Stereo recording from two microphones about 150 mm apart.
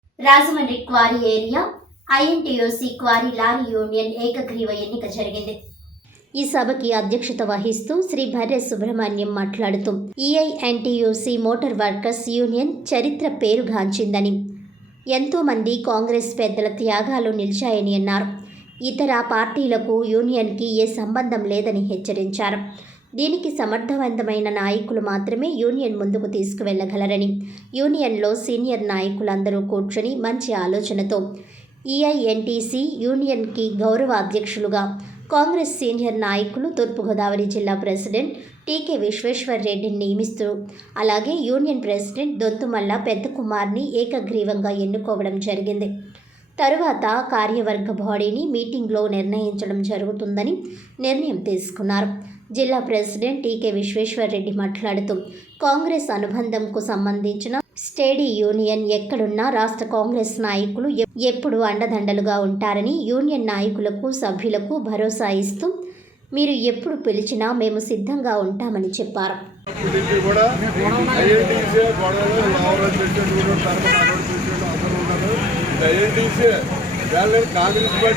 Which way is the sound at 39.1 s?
5° right (ahead or behind).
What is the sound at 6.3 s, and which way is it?
A woman's voice, 10° right (ahead or behind).